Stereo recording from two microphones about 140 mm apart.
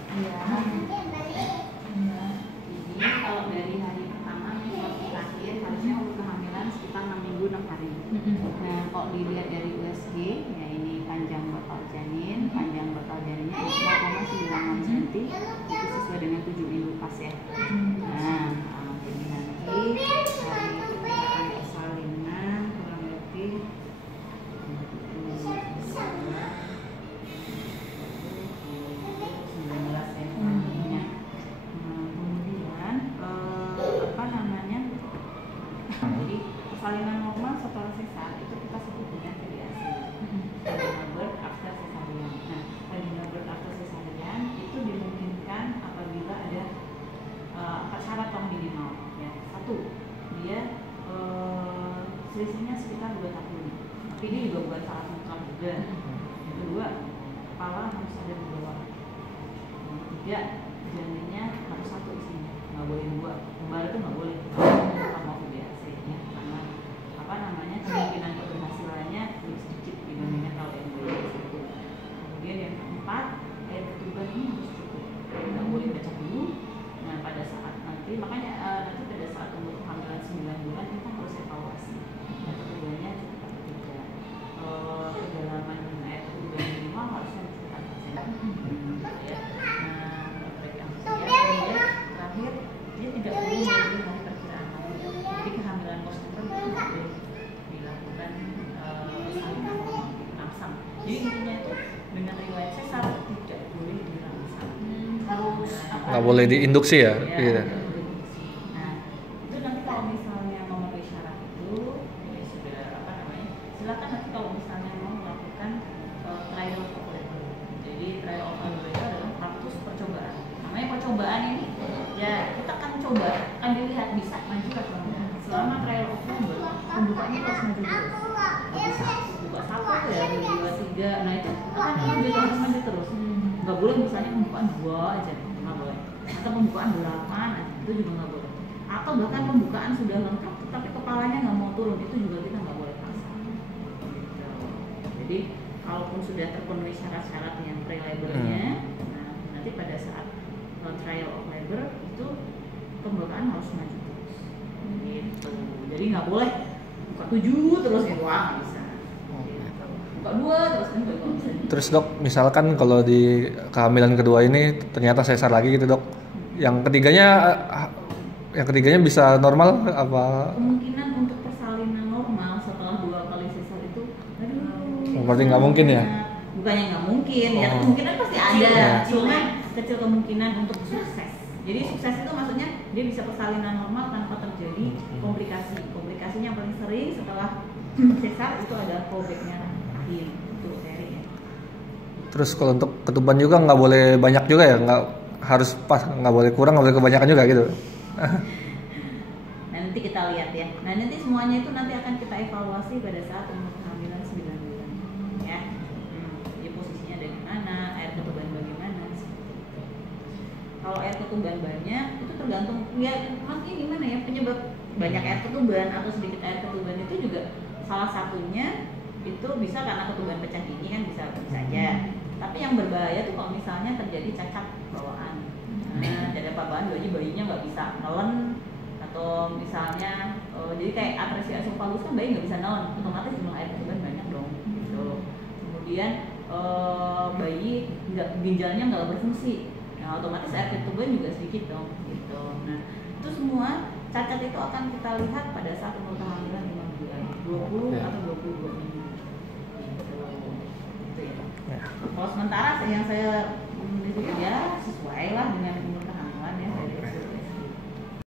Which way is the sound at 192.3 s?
25° left (ahead or behind).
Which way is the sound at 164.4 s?
30° left (ahead or behind).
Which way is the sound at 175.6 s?
45° left (ahead or behind).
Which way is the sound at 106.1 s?
Centre (ahead or behind).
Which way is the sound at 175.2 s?
30° left (ahead or behind).